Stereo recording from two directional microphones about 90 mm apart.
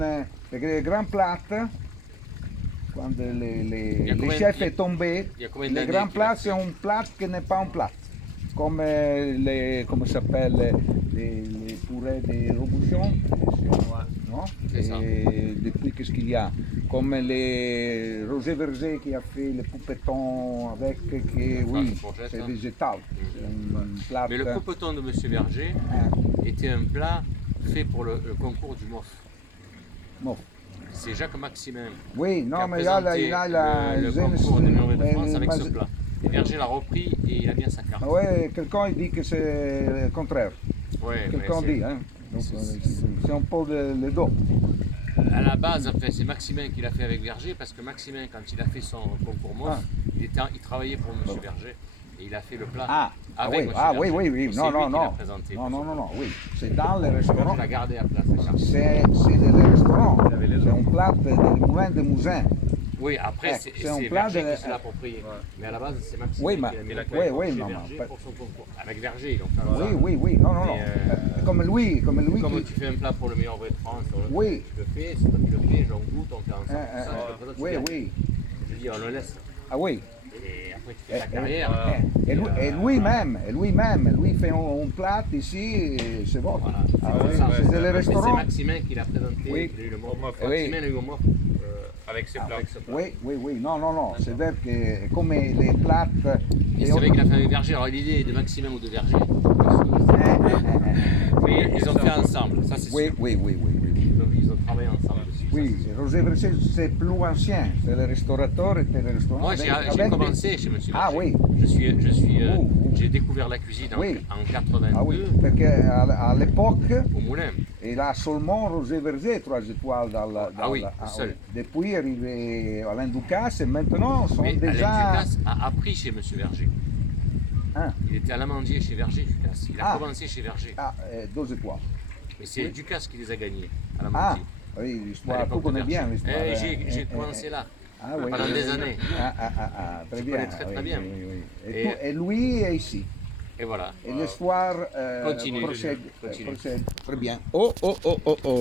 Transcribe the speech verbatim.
Le Grand Plat, quand les, les, les chefs est tombé, le Grand Plat c'est un plat qui n'est pas un plat. Comme les, comment ça s'appelle, les, les purées de Robuchon, non? Et depuis qu'est-ce qu'il y a? Comme les Roger Verger qui a fait les poupetons avec, qui, oui, c'est végétal. C'est un plat. Mais le poupeton de Monsieur Verger ah. était un plat fait pour le, le concours du M O F. M O F. C'est Jacques Maximin oui, non, qui a mais présenté là, il a le, le concours de numéro de France avec ce plat. Et Verger l'a repris et il a mis à sa carte. Oui, quelqu'un dit que c'est le contraire. Oui, quelqu'un dit, hein. C'est un peu de, le dos. À la base, en fait, c'est Maximin qui l'a fait avec Verger, parce que Maximin, quand il a fait son concours M O F, ah. il, était, il travaillait pour M. Verger. Et il a fait le plat ah, avec oui, ah, oui, oui, oui, non, non, non, non, non, non, non, oui, c'est dans le restaurant. Il a gardé à place. C'est le restaurant, c'est un plat du moulin de Mouzin. Oui, après, c'est Verger de... qui s'est approprié. Ouais. Mais à la base, c'est Maximin oui, qui a mis la oui, oui, non, Verger pas... pour son concours. Avec Verger, ils ont fait un Oui, oui, oui, non, non, non. Euh, comme Louis, comme Louis. Comme qui... tu fais un plat pour le meilleur vrai de France, oui. tu le fais, c'est toi qui le fais, j'en goûte, on fait ensemble. Euh, ça, euh, ça, oui, oui. Je dis, on le laisse. Ah oui. Et après, tu fais ta carrière. Et, et, et, et lui-même, et lui-même, lui fait un, un plat ici, c'est bon. Voilà, c'est ah, oui, ouais, le restaurant. C'est Maximin qui l'a présenté, oui. il a eu le M O F. Maximin a eu le M O F. Avec ce plat. Oui, oui, oui, non, non, non, c'est vrai que comme les plats... Et c'est vrai qu'il a fait avec Verger, alors l'idée de Maximin ou de Verger, mais ils ont fait ensemble, ça c'est sûr. Oui, oui, oui, oui. Ils ont, ils ont travaillé ensemble dessus. Oui, Roger Verger c'est plus ancien, c'est le restaurateur et le restaurant. Moi j'ai commencé chez Monsieur Verger. Ah oui. Je suis, je suis, euh, j'ai découvert la cuisine en, oui. en quatre-vingt-deux. Ah oui, parce qu'à l'époque, au Moulin, il a seulement Roger Verger trois étoiles dans la... Dans ah oui, la, ah, seul. Oui. Depuis arrivé à Alain Ducasse et maintenant sont mais déjà... Alain Ducasse a appris chez Monsieur Verger. Hein? Il était à l'Amandier chez Verger, il a ah. commencé chez Verger. Ah, euh, deux étoiles. Mais c'est oui. Ducasse qui les a gagnés à l'Amandier. Ah, oui, l'histoire, tu connais bien l'histoire. Eh, j'ai eh, commencé eh, là. Ah, oui, pendant oui, des oui. années. Ah, ah, ah, ah, très bien. Très, très oui, bien. Oui, oui. Et, et, tout, et lui est ici. Et voilà. Et l'histoire euh, procède, procède. Très bien. Oh, oh, oh, oh, oh.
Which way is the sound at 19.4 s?
10° left (ahead or behind).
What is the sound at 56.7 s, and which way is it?
Speech, 25° left (ahead or behind).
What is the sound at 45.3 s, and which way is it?
Speech, 50° right (ahead or behind).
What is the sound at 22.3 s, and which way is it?
Speech, 20° left (ahead or behind).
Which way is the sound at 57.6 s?
45° right (ahead or behind).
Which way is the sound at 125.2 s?
50° right (ahead or behind).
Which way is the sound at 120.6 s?
40° right (ahead or behind).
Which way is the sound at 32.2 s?
25° left (ahead or behind).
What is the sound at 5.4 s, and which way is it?
Speech, 55° right (ahead or behind).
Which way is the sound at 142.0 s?
30° left (ahead or behind).